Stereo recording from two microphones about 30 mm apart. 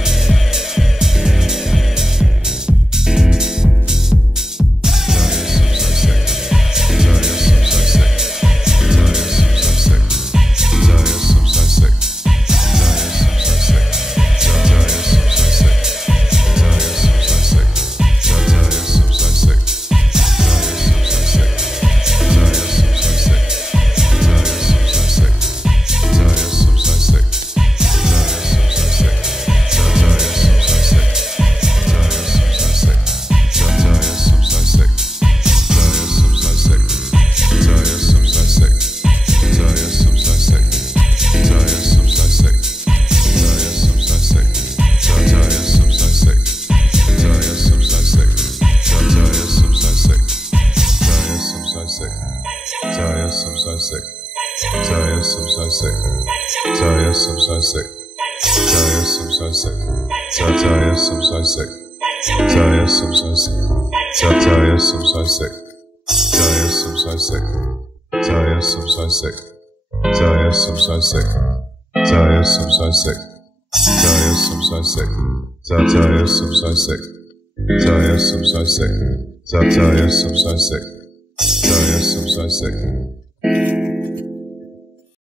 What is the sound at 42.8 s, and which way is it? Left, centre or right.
Music, centre.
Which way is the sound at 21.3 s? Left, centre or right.
Centre.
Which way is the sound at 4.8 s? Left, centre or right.
Centre.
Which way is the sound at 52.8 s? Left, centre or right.
Right.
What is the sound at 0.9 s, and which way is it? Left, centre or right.
Music, centre.